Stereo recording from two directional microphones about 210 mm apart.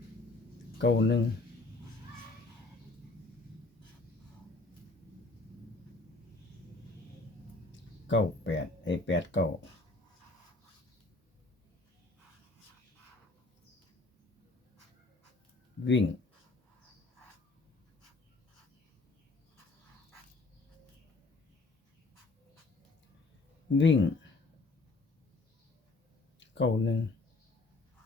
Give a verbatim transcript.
เก้าหนึ่งเก้าแปดไอแปดเก้าวิ่งวิ่งเก้าหนึ่ง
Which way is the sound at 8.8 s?
60° left (ahead or behind).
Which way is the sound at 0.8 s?
55° left (ahead or behind).